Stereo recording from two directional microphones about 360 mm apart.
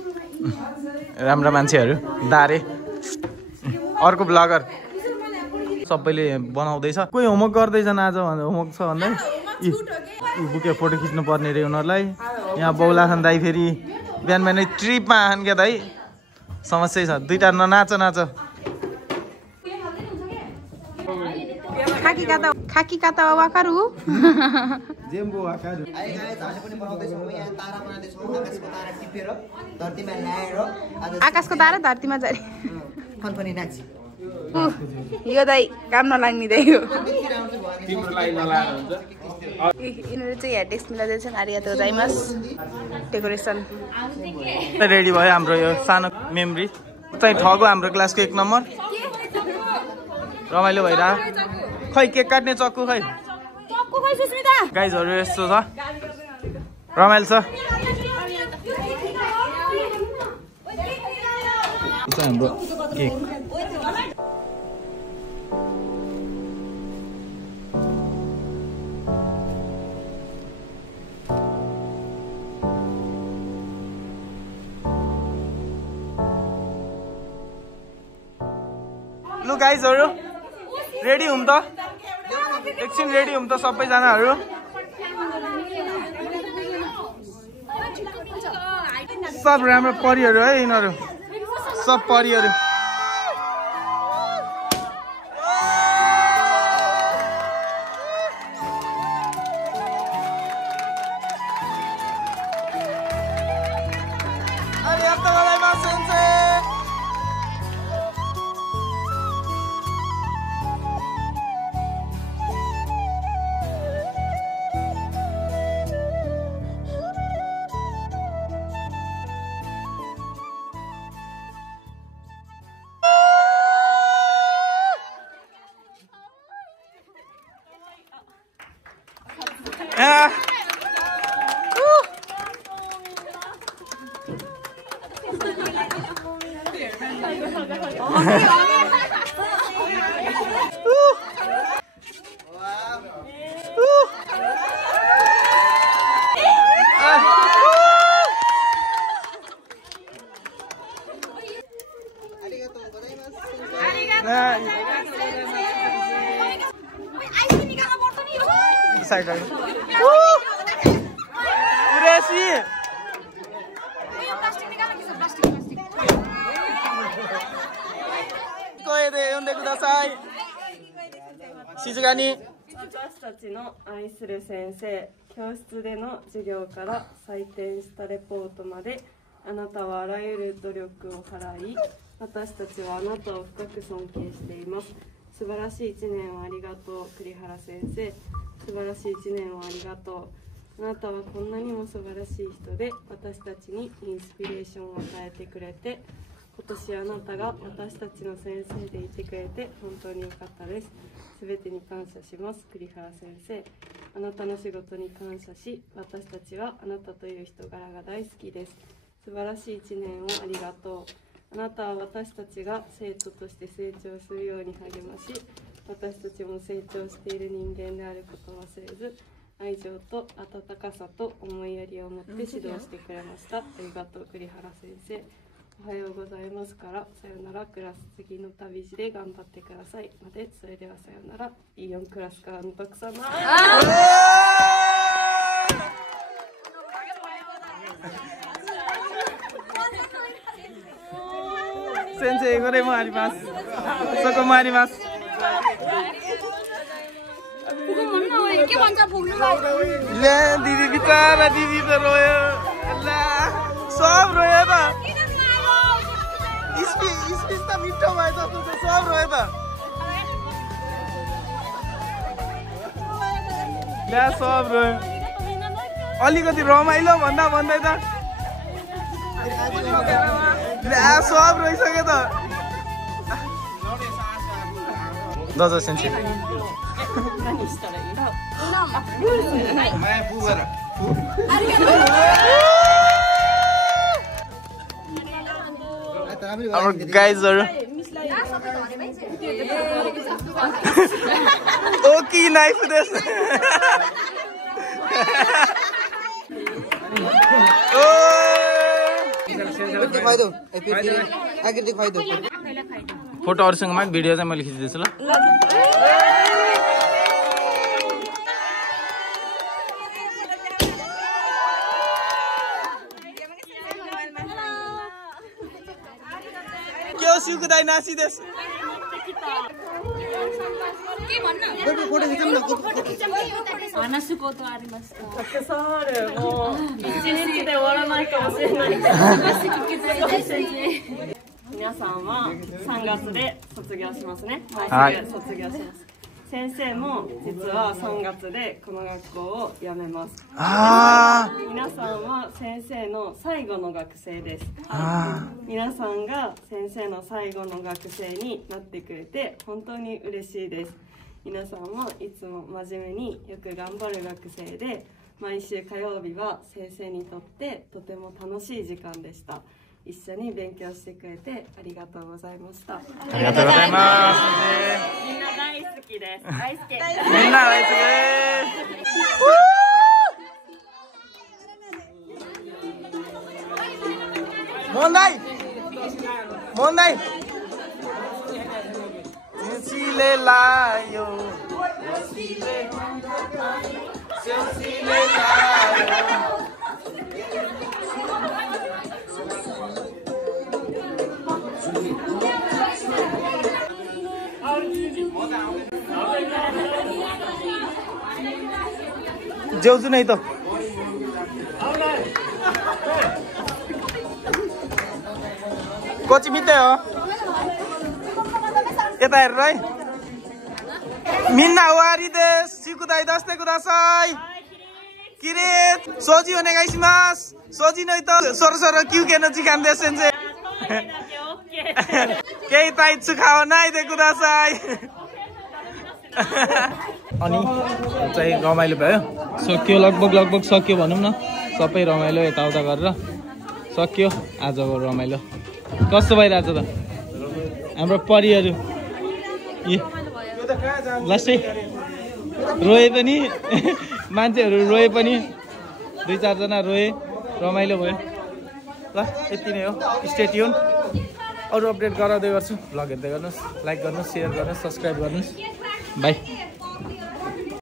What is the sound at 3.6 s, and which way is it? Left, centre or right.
A man's voice, centre.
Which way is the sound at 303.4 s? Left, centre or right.
Centre.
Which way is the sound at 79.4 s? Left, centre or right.
Centre.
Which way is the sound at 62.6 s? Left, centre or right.
Centre.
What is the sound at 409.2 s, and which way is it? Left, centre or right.
Speech, centre.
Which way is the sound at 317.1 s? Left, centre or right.
Centre.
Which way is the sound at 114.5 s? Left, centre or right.
Centre.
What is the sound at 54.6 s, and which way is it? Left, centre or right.
A man's voice, centre.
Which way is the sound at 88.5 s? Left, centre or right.
Right.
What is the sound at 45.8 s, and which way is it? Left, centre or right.
A man's voice, centre.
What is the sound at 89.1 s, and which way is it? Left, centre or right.
Speech, centre.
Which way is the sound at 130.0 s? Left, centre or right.
Centre.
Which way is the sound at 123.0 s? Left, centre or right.
Right.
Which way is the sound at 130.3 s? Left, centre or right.
Right.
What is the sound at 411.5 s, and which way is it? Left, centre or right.
Speech, centre.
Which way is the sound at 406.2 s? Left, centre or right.
Centre.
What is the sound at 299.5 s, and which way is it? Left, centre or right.
Chatter, right.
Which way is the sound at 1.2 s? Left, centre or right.
Centre.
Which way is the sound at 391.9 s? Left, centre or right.
Right.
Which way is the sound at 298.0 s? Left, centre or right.
Centre.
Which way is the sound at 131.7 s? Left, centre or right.
Centre.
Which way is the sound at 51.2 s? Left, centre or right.
Right.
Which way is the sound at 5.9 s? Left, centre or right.
Centre.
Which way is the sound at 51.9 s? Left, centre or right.
Centre.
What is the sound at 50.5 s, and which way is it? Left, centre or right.
A man's voice, centre.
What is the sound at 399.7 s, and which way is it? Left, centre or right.
Speech, centre.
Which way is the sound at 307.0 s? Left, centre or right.
Right.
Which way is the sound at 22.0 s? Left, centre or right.
Centre.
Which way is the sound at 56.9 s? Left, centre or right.
Centre.